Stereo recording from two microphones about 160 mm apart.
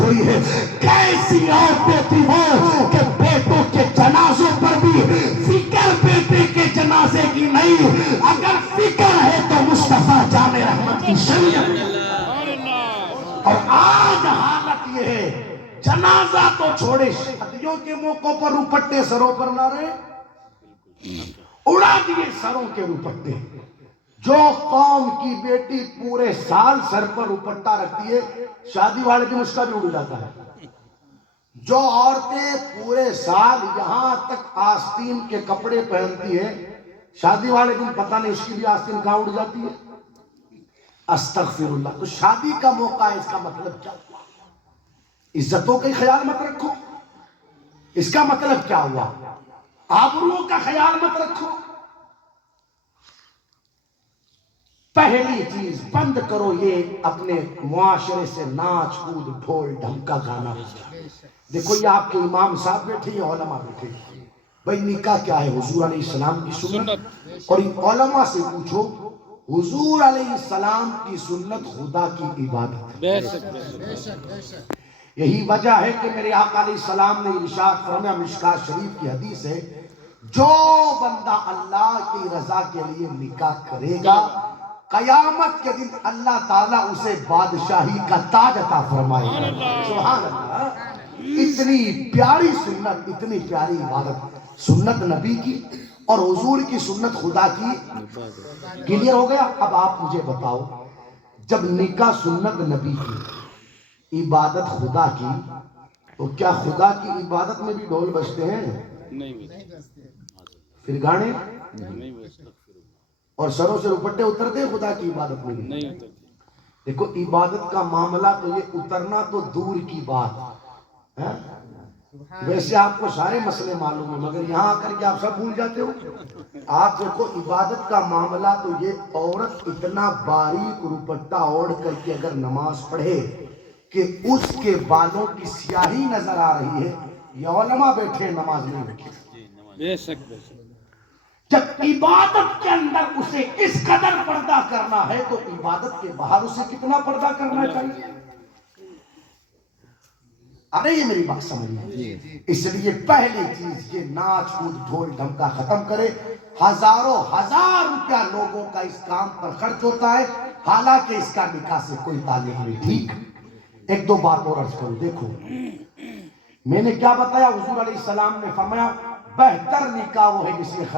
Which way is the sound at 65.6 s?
40° right (ahead or behind).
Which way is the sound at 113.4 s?
40° right (ahead or behind).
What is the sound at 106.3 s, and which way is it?
A man's voice, 40° right (ahead or behind).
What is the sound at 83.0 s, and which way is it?
A man's voice, 45° right (ahead or behind).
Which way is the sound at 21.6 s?
40° right (ahead or behind).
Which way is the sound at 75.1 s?
40° right (ahead or behind).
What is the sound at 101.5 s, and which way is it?
A man's voice, 40° right (ahead or behind).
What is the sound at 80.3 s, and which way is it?
A man's voice, 40° right (ahead or behind).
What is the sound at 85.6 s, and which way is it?
A man's voice, 40° right (ahead or behind).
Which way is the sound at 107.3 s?
40° right (ahead or behind).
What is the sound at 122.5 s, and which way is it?
A man's voice, 40° right (ahead or behind).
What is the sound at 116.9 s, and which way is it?
A man's voice, 40° right (ahead or behind).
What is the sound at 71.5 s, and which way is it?
A man's voice, 40° right (ahead or behind).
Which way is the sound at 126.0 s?
30° right (ahead or behind).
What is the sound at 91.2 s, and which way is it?
A man's voice, 40° right (ahead or behind).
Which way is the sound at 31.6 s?
40° right (ahead or behind).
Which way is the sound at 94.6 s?
40° right (ahead or behind).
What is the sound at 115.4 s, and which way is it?
A man's voice, 40° right (ahead or behind).